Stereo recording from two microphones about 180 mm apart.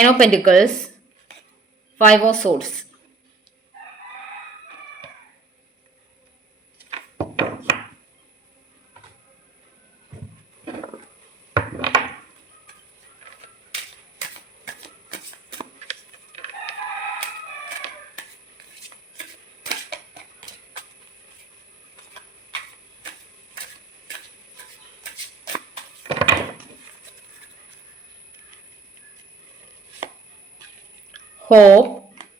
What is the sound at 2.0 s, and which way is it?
A woman's voice, 5° left (ahead or behind).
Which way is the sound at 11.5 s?
25° right (ahead or behind).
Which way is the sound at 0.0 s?
5° left (ahead or behind).